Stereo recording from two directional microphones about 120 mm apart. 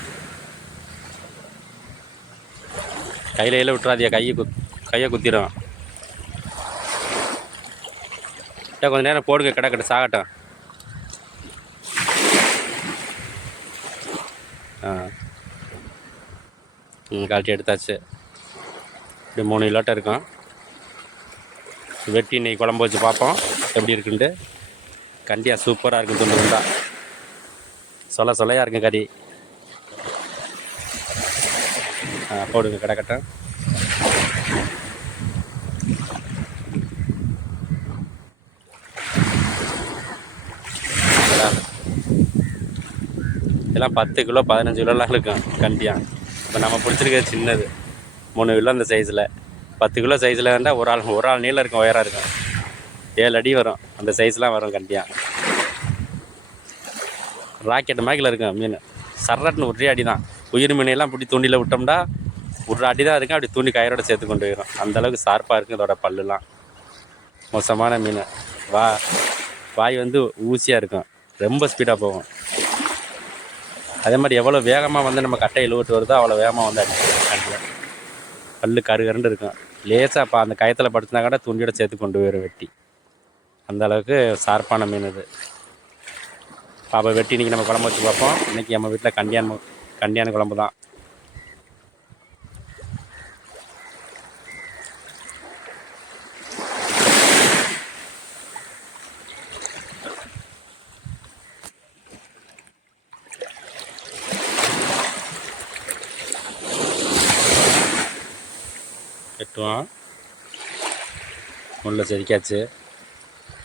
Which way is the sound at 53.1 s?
5° right (ahead or behind).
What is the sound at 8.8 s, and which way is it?
Speech, 5° right (ahead or behind).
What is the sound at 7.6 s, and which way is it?
Water, 50° right (ahead or behind).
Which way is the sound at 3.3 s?
Centre (ahead or behind).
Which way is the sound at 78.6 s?
Centre (ahead or behind).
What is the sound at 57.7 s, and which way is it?
Speech, centre (ahead or behind).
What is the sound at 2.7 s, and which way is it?
Trickle, 45° right (ahead or behind).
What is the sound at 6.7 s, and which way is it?
Boat, 30° right (ahead or behind).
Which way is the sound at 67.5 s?
Centre (ahead or behind).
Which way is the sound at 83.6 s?
5° right (ahead or behind).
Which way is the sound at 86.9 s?
15° right (ahead or behind).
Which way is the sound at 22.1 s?
5° right (ahead or behind).